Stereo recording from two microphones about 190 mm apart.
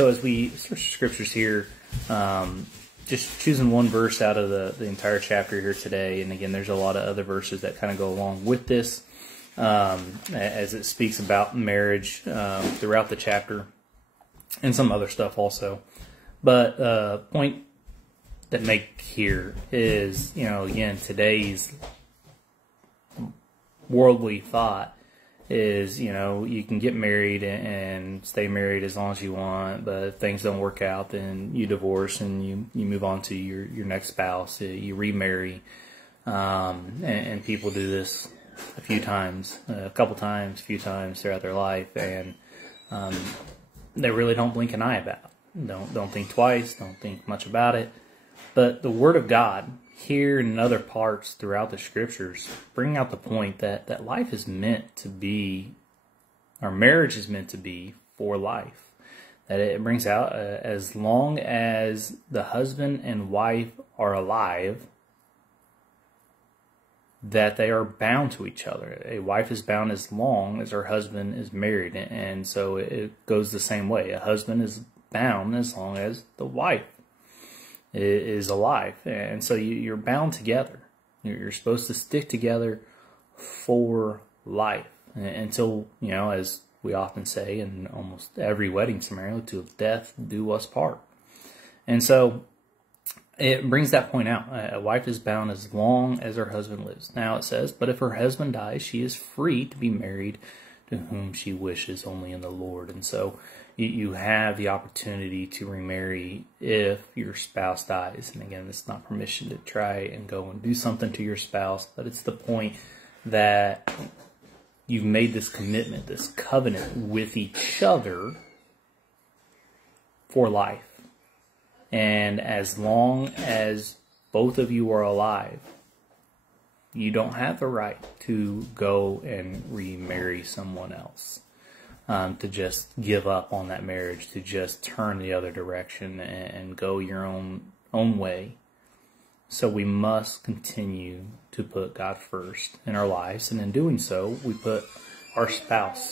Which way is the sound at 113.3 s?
10° left (ahead or behind).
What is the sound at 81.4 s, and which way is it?
Speech, 10° left (ahead or behind).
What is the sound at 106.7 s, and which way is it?
Speech, 10° left (ahead or behind).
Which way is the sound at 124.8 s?
Centre (ahead or behind).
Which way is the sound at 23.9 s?
10° left (ahead or behind).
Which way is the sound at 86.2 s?
Centre (ahead or behind).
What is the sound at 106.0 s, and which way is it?
Speech, 50° right (ahead or behind).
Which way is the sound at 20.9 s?
10° left (ahead or behind).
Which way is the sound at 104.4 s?
10° left (ahead or behind).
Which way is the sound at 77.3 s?
10° left (ahead or behind).